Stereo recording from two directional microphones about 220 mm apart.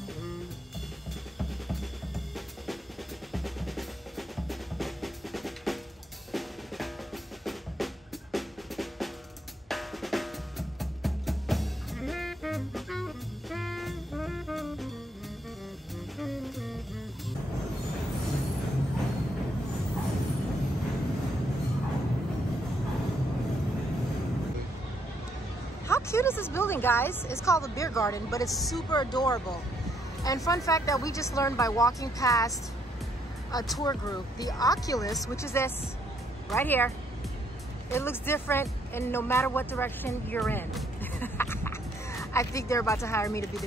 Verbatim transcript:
How cute is this building, guys? It's called the Beer Garden, but it's super adorable. And fun fact that we just learned by walking past a tour group, the Oculus, which is this right here, it looks different and no matter what direction you're in. I think they're about to hire me to be their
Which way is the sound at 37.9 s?
10° left (ahead or behind).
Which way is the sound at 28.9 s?
20° left (ahead or behind).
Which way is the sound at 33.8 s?
15° left (ahead or behind).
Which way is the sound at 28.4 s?
Centre (ahead or behind).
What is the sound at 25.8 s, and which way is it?
Speech, 10° left (ahead or behind).